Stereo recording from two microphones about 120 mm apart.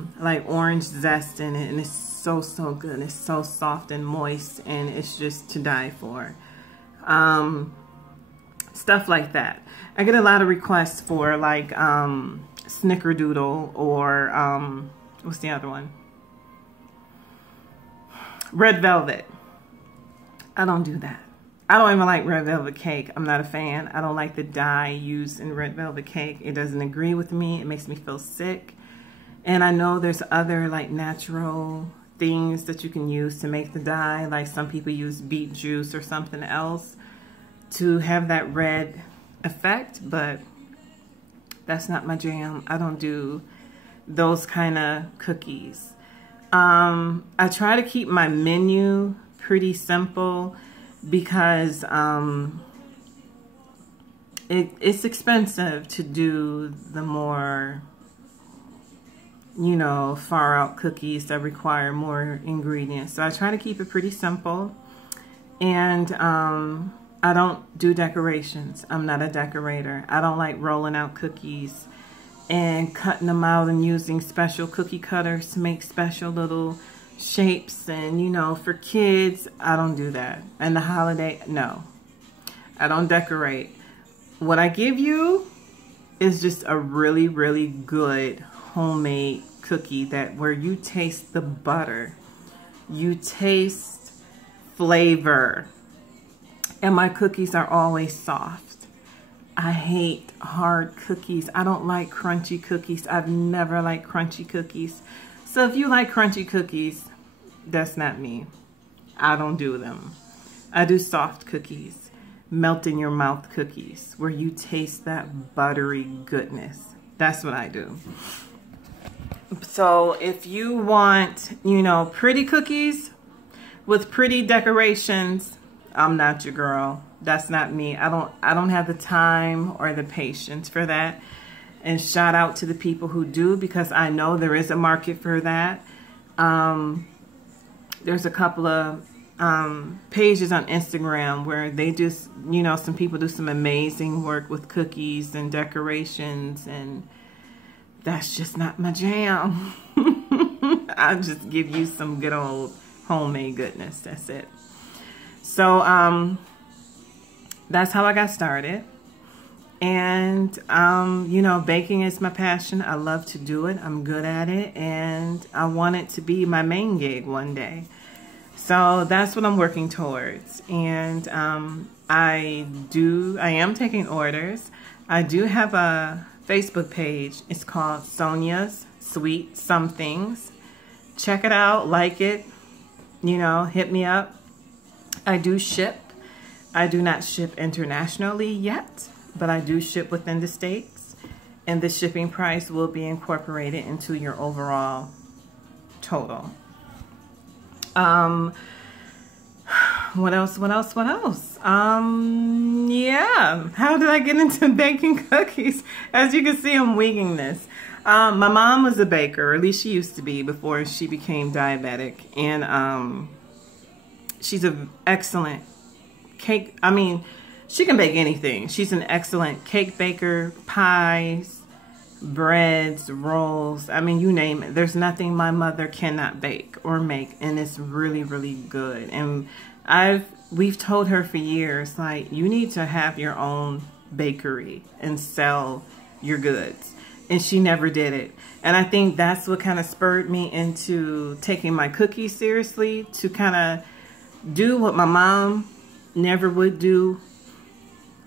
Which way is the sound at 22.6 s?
15° left (ahead or behind).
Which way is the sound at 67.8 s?
20° left (ahead or behind).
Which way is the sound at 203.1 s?
5° left (ahead or behind).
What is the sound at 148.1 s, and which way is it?
Speech, 10° left (ahead or behind).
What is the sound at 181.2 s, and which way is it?
Speech, 10° left (ahead or behind).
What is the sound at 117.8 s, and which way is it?
Speech, 20° left (ahead or behind).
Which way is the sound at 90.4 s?
20° left (ahead or behind).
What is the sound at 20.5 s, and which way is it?
Speech, 20° left (ahead or behind).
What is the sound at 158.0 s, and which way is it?
Speech, 15° left (ahead or behind).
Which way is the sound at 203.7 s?
5° left (ahead or behind).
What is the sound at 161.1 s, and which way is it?
Speech, 25° left (ahead or behind).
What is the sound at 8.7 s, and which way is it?
Speech, 20° left (ahead or behind).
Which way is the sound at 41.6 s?
15° left (ahead or behind).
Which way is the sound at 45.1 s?
15° left (ahead or behind).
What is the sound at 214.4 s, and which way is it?
Speech, centre (ahead or behind).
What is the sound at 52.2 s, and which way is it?
Speech, 35° left (ahead or behind).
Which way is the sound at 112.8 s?
20° left (ahead or behind).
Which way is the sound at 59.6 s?
20° left (ahead or behind).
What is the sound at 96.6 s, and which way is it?
Speech, 20° left (ahead or behind).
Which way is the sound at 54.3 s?
20° left (ahead or behind).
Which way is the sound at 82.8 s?
20° left (ahead or behind).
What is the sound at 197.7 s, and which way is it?
Speech, 10° left (ahead or behind).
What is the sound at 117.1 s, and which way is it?
Speech, 5° left (ahead or behind).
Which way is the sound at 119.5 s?
15° left (ahead or behind).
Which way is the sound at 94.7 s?
15° left (ahead or behind).